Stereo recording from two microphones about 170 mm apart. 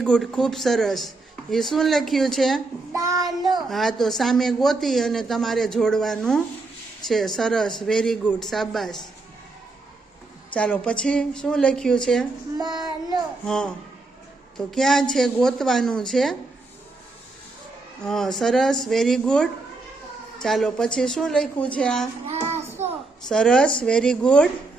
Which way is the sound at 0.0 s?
5° left (ahead or behind).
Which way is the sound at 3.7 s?
Centre (ahead or behind).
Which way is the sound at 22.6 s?
15° right (ahead or behind).